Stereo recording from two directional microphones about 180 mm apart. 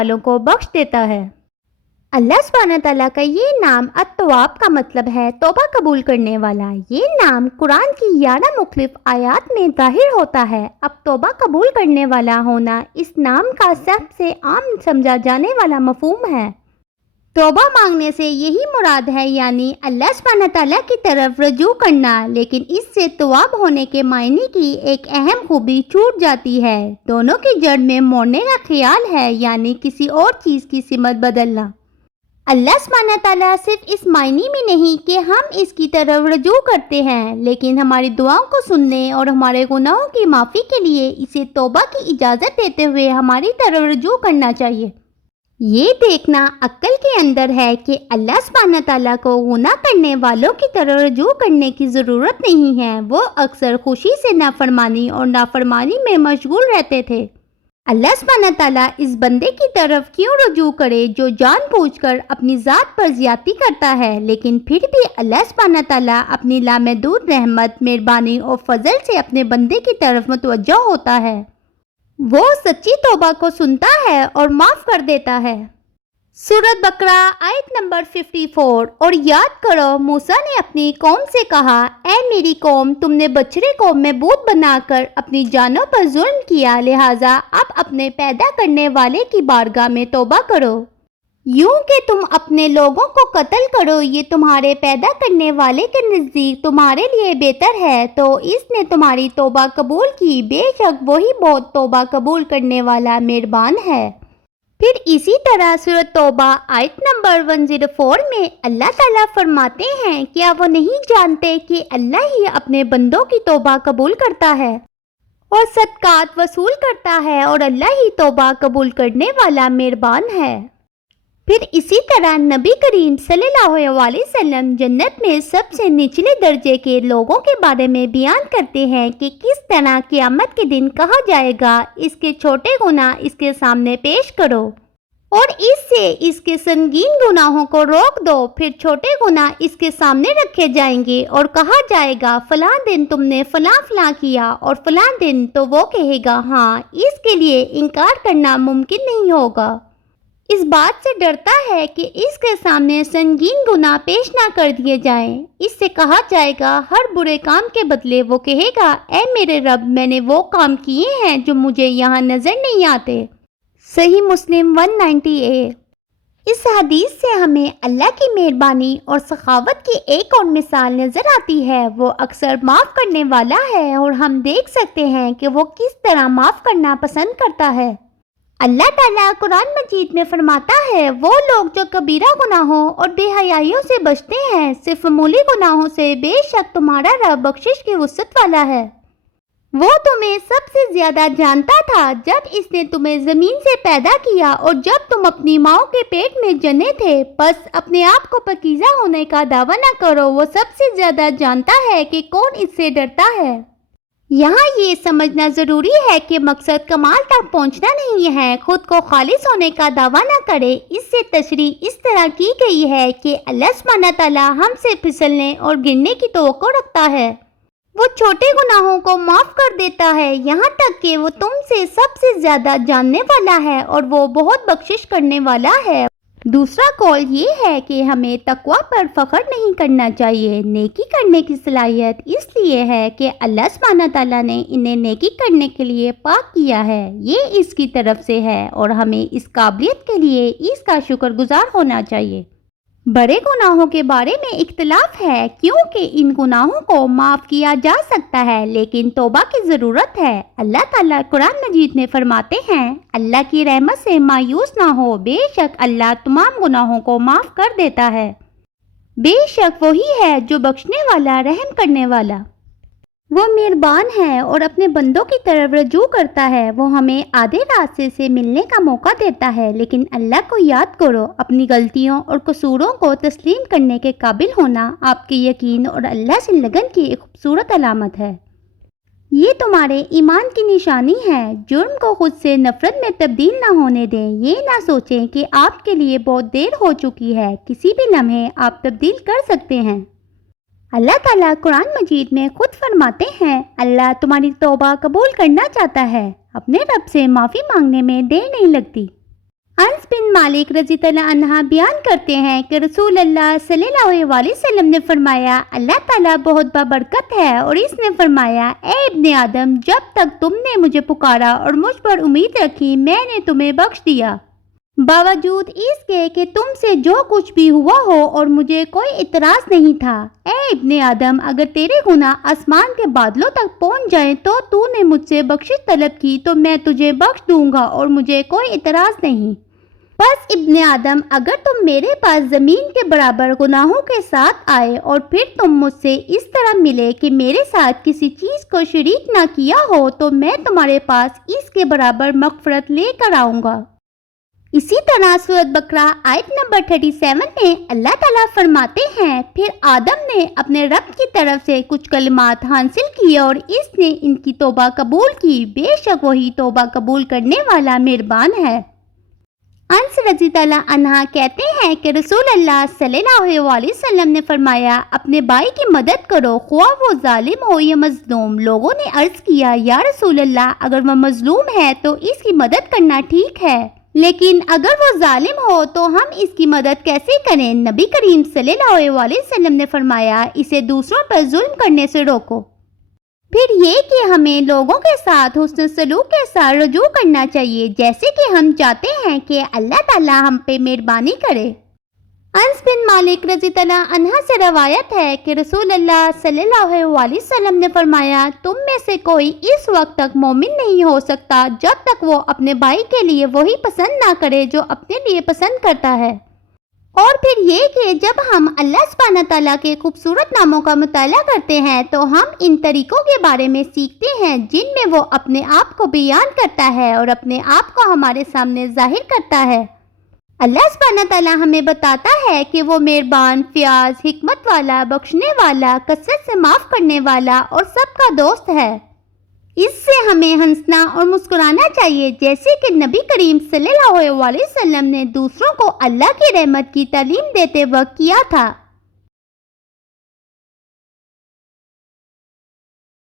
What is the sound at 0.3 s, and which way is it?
Speech, 30° left (ahead or behind).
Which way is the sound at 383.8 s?
35° left (ahead or behind).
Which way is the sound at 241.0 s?
40° left (ahead or behind).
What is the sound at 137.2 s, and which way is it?
A woman's voice, 20° left (ahead or behind).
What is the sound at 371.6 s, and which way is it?
A child's voice, 45° left (ahead or behind).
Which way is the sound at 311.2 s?
35° left (ahead or behind).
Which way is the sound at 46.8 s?
40° left (ahead or behind).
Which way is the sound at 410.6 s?
15° left (ahead or behind).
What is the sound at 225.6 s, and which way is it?
A woman's voice, 35° left (ahead or behind).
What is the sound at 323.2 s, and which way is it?
Speech, 40° left (ahead or behind).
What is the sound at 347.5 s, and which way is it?
A child's voice, 40° left (ahead or behind).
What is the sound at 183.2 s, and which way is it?
A woman's voice, 35° left (ahead or behind).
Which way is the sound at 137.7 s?
35° left (ahead or behind).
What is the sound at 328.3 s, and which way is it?
A child's voice, 40° left (ahead or behind).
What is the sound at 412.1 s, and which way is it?
A woman's voice, 20° left (ahead or behind).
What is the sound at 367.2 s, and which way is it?
A child's voice, 40° left (ahead or behind).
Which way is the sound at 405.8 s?
30° left (ahead or behind).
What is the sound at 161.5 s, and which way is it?
A woman's voice, 20° left (ahead or behind).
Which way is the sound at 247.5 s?
35° left (ahead or behind).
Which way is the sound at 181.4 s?
15° left (ahead or behind).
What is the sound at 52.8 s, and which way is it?
A woman's voice, 35° left (ahead or behind).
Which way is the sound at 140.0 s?
35° left (ahead or behind).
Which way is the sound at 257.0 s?
30° left (ahead or behind).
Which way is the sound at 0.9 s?
45° left (ahead or behind).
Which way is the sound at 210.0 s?
35° left (ahead or behind).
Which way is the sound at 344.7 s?
35° left (ahead or behind).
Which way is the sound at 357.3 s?
35° left (ahead or behind).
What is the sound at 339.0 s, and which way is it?
A child's voice, 35° left (ahead or behind).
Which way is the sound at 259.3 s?
40° left (ahead or behind).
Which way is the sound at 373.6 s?
40° left (ahead or behind).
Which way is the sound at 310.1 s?
20° left (ahead or behind).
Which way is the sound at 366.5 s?
20° left (ahead or behind).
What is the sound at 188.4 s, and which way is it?
A woman's voice, 35° left (ahead or behind).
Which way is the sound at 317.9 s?
35° left (ahead or behind).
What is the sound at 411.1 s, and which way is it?
Speech, 40° left (ahead or behind).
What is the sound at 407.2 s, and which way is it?
A woman's voice, 35° left (ahead or behind).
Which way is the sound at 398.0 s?
40° left (ahead or behind).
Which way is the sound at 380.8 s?
15° left (ahead or behind).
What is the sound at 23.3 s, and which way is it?
A child's voice, 40° left (ahead or behind).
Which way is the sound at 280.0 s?
40° left (ahead or behind).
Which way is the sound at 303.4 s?
40° left (ahead or behind).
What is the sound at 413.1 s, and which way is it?
A woman's voice, 40° left (ahead or behind).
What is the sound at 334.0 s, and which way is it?
A child's voice, 40° left (ahead or behind).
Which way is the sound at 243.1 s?
40° left (ahead or behind).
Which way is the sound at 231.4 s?
40° left (ahead or behind).